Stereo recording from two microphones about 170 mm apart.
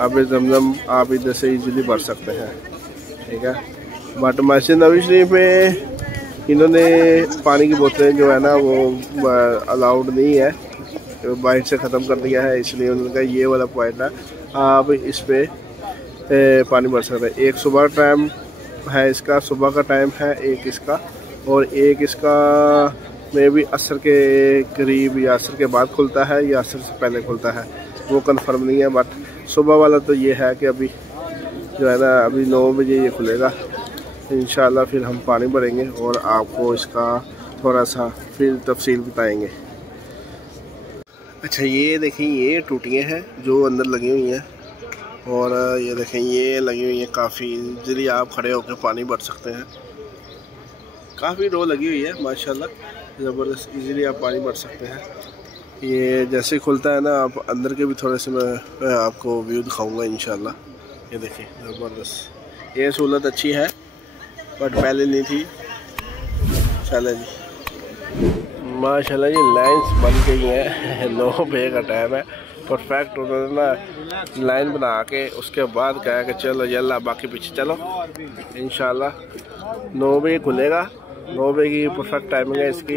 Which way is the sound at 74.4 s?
20° right (ahead or behind).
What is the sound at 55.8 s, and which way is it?
Speech, 20° right (ahead or behind).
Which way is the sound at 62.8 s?
Centre (ahead or behind).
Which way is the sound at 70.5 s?
10° right (ahead or behind).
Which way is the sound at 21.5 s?
10° right (ahead or behind).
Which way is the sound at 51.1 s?
Centre (ahead or behind).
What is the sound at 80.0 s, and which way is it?
Speech, 5° right (ahead or behind).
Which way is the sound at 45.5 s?
25° right (ahead or behind).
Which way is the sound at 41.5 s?
20° right (ahead or behind).